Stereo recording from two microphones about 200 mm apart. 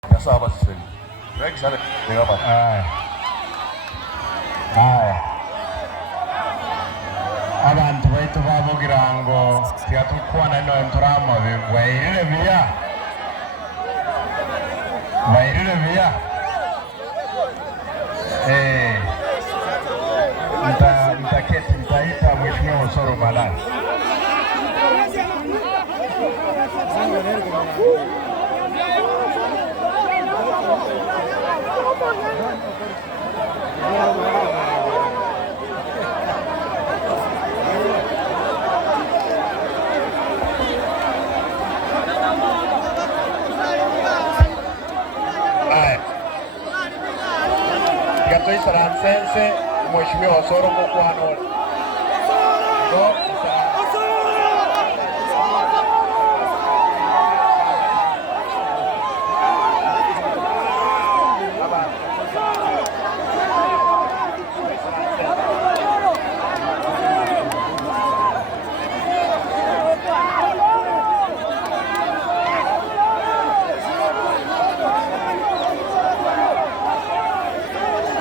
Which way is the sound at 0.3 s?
50° left (ahead or behind).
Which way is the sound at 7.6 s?
50° right (ahead or behind).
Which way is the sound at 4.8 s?
30° left (ahead or behind).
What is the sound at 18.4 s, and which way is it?
Speech, 60° right (ahead or behind).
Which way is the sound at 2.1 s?
45° left (ahead or behind).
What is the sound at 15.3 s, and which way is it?
A man's voice, 50° right (ahead or behind).